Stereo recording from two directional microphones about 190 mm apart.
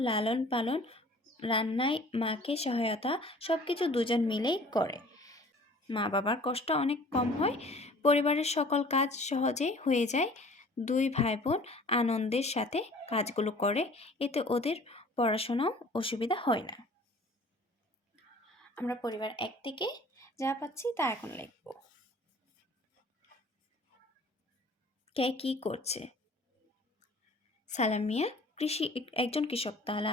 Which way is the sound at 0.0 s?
30° left (ahead or behind).